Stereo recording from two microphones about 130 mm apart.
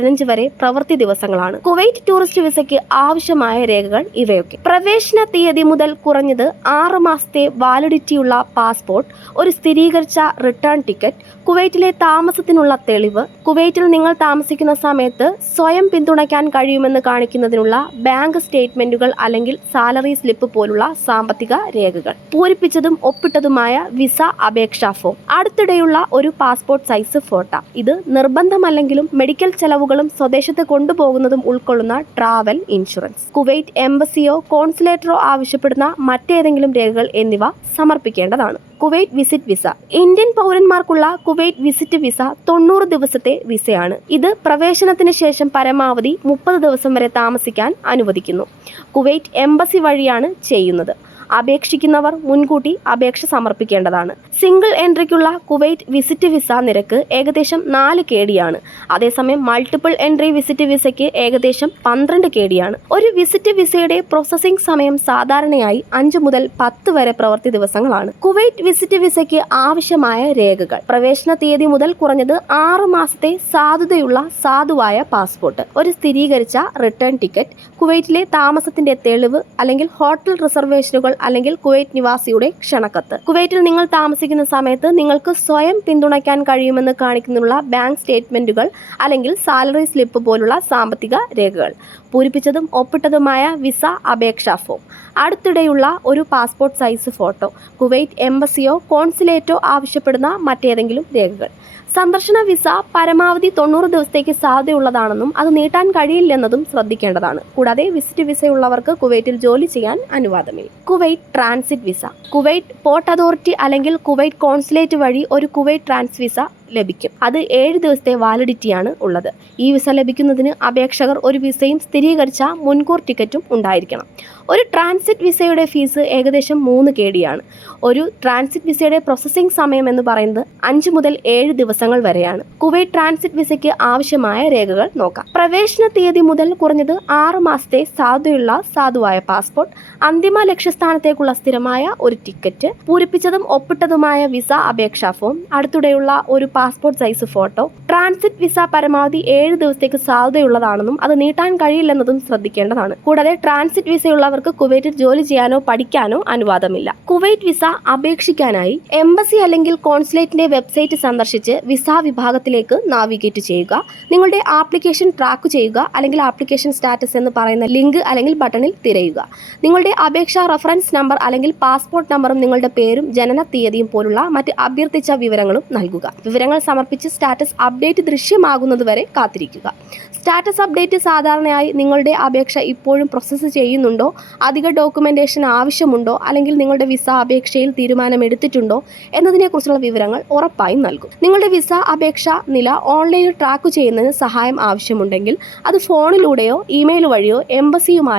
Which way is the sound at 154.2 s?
15° right (ahead or behind).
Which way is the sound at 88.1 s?
20° right (ahead or behind).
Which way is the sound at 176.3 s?
20° right (ahead or behind).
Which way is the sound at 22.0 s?
15° right (ahead or behind).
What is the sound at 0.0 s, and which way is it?
A woman's voice, 15° right (ahead or behind).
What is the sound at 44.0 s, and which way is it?
A woman's voice, 15° right (ahead or behind).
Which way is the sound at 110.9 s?
15° right (ahead or behind).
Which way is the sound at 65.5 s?
25° right (ahead or behind).